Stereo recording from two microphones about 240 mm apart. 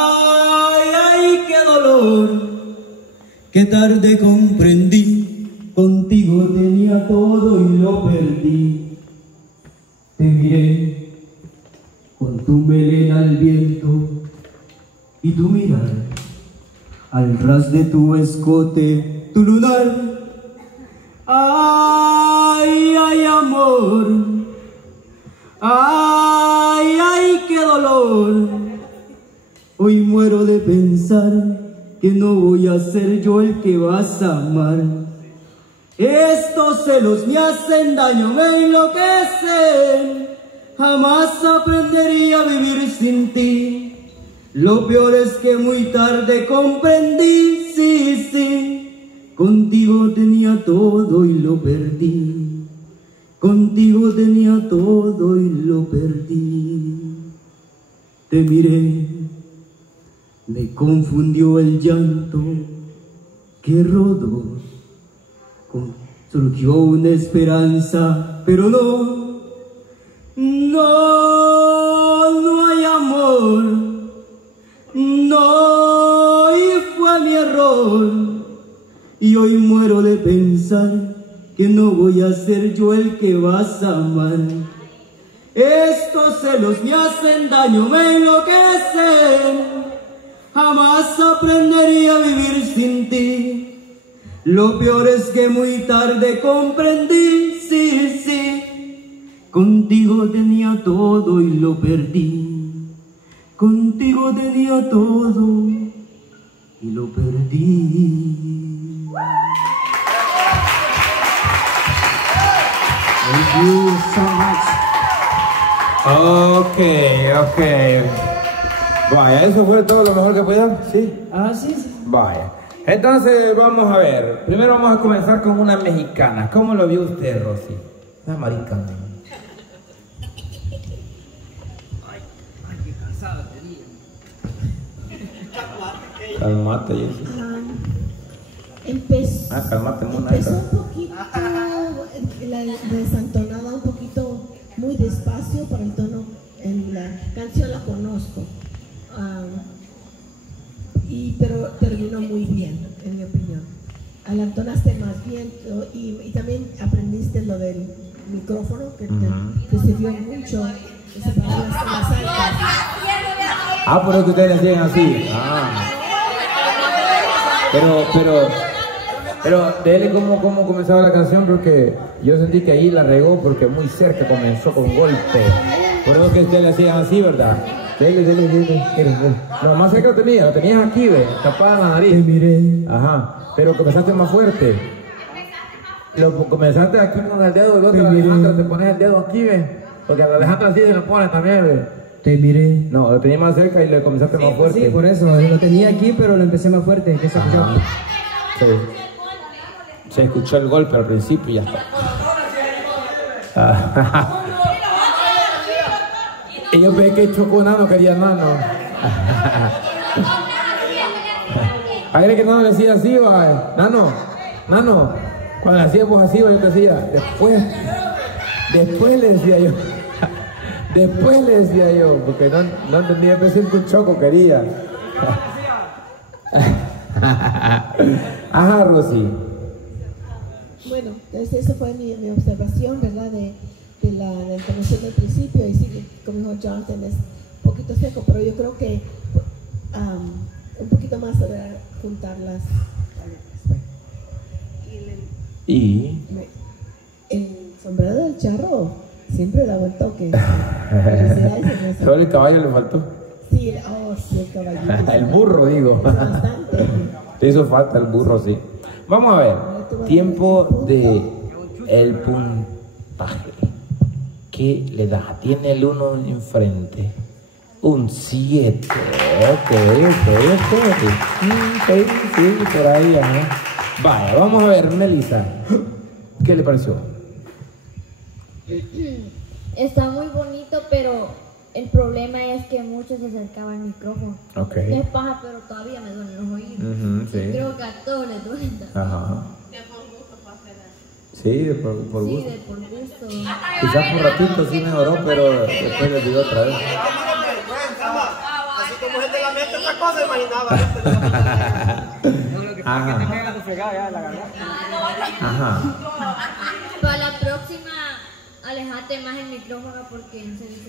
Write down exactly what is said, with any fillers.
Ay, ay, qué dolor, qué tarde comprendí, contigo tenía todo y lo perdí. Te miré con tu melena al viento y tu mirar al ras de tu escote, tu lunar. Ay, ay, amor, ay, ay, qué dolor. Hoy muero de pensar que no voy a ser yo el que vas a amar. Estos celos me hacen daño, me enloquecen. Jamás aprendería a vivir sin ti. Lo peor es que muy tarde comprendí, sí, sí. Contigo tenía todo y lo perdí. Contigo tenía todo y lo perdí. Te miré, me confundió el llanto que rodó. Surgió una esperanza, pero no, no, no hay amor, no, y fue mi error. Y hoy muero de pensar que no voy a ser yo el que vas a amar. Estos celos me hacen daño, me enloquecen. Jamás aprendería a vivir sin ti. Lo peor es que muy tarde comprendí, sí, sí. Contigo tenía todo y lo perdí. Contigo tenía todo y lo perdí. Thank you so much. Ok, ok. Vaya, ¿eso fue todo lo mejor que pudieron? ¿Sí? Ah, sí, sí. Vaya. Entonces, vamos a ver. Primero vamos a comenzar con una mexicana. ¿Cómo lo vio usted, Rosy? Una maricana. Ay, ay, qué cansada tenía. Calmate, Jessy. Empezó. Ah, calmate, mona. Empezó un poquito, la desentonada un poquito muy despacio para el tono. En la canción la conozco. Um, y, pero terminó muy bien, en mi opinión. La entonaste más bien y, y también aprendiste lo del micrófono que, uh-huh. que sirvió mucho, que se paraba las, las altas. Ah, por eso que ustedes hacían así. Ah. Pero, pero, pero, dele cómo, cómo comenzaba la canción, porque yo sentí que ahí la regó porque muy cerca comenzó con golpe. Por eso que ustedes le hacían así, ¿verdad? Dele, dele, dele, dele. No, más cerca lo tenías, lo tenías aquí, ve, tapada la nariz. Te miré. Ajá, pero comenzaste más fuerte. Lo comenzaste aquí con el dedo, y luego Alejandra te pones el dedo aquí, ve. Porque a la Alejandra así se lo pone también, ve. Te miré. No, lo tenía más cerca y lo comenzaste sí, más fuerte. Sí, por eso, lo tenía aquí, pero lo empecé más fuerte. Que se escuchó. Sí. Se escuchó el golpe al principio y ya está. Ah. Y yo pensé que Chocó Nano quería Nano. A ver que Nano le decía así, va. Nano, Nano, cuando le hacíamos así, va, yo te decía, después, después le decía yo, después le decía yo, porque no, no entendía, pensé que un Choco quería. Ajá, Rosy. Bueno, entonces esa fue mi, mi observación, ¿verdad? De, de la intervención del principio, y sí, como dijo Jonathan, es un poquito seco, pero yo creo que um, un poquito más sobre juntar las y el sombrero del charro siempre da buen toque. Solo el caballo le faltó. Sí, oh, sí, el caballito. El burro, digo. Te hizo falta el burro, sí. Vamos a ver, tiempo de el puntaje. ¿Qué le da? Tiene el uno enfrente. Un siete. Ok, ok, ok. Ok, sí, por ahí, ¿eh? Vaya, vamos a ver, Melissa. ¿Qué le pareció? Está muy bonito, pero el problema es que muchos se acercaban al micrófono. Ok. Es paja, pero todavía me duelen los oídos. Uh-huh, sí. Creo que a todos les duelen. Ajá. De por gusto para hacer eso. Sí, de por, por gusto. Sí, de por gusto. Quizás por ratito sí mejoró, pero después les digo otra vez. Así como gente la mente otra cosa, imaginaba. Ajá. Ajá. Para la próxima, alejate más el micrófono porque en serio.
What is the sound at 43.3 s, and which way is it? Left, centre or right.
A man's voice, centre.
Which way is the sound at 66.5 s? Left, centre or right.
Centre.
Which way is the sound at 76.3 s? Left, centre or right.
Centre.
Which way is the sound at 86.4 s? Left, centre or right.
Centre.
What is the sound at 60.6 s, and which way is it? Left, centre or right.
A man's voice, centre.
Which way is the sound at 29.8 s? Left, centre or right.
Centre.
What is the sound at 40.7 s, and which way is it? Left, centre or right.
A man's voice, centre.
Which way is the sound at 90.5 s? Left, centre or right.
Centre.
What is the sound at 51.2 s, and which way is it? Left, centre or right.
A man's voice, centre.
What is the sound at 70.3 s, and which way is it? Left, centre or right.
A man's voice, centre.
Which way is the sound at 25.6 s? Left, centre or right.
Centre.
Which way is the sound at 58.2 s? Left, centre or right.
Centre.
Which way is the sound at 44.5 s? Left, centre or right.
Centre.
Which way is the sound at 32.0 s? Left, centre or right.
Centre.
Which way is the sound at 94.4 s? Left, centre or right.
Centre.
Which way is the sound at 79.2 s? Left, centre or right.
Centre.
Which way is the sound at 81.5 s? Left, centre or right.
Centre.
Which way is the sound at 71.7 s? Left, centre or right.
Centre.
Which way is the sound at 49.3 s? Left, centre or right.
Centre.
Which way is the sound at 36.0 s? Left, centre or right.
Centre.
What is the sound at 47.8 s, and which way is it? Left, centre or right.
Humming, centre.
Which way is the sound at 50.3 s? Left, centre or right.
Centre.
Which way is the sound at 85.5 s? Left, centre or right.
Centre.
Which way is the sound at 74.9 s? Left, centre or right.
Centre.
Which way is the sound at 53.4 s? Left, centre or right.
Centre.